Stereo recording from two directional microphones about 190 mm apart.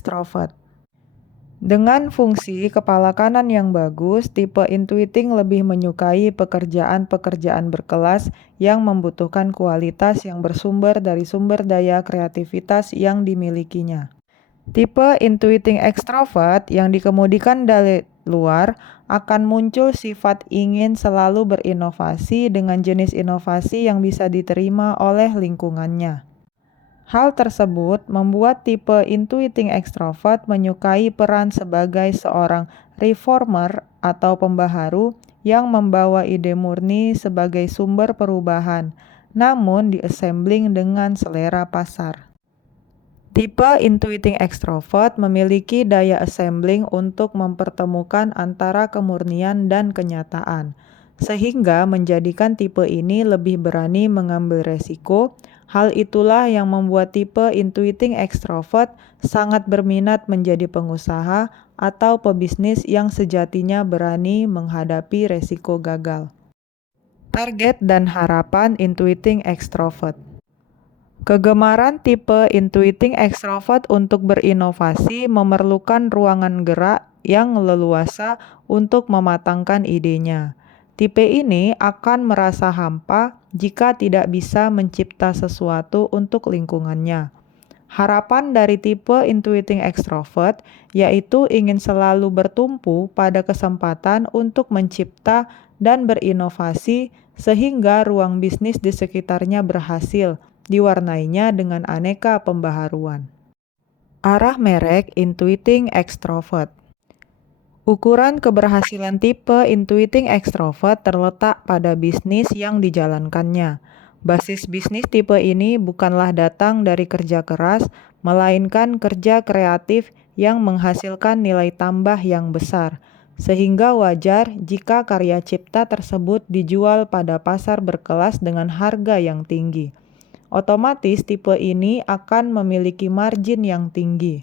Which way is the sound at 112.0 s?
45° left (ahead or behind).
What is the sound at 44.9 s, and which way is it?
Speech, 45° left (ahead or behind).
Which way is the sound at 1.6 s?
45° left (ahead or behind).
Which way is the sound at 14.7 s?
45° left (ahead or behind).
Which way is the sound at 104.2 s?
45° left (ahead or behind).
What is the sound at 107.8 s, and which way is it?
Speech, 45° left (ahead or behind).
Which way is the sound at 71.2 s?
50° left (ahead or behind).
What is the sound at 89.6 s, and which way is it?
Speech, 40° left (ahead or behind).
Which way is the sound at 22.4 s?
40° left (ahead or behind).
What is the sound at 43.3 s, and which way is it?
Speech, 50° left (ahead or behind).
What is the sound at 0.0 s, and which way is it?
Speech, 35° left (ahead or behind).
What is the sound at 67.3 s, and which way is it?
Speech, 50° left (ahead or behind).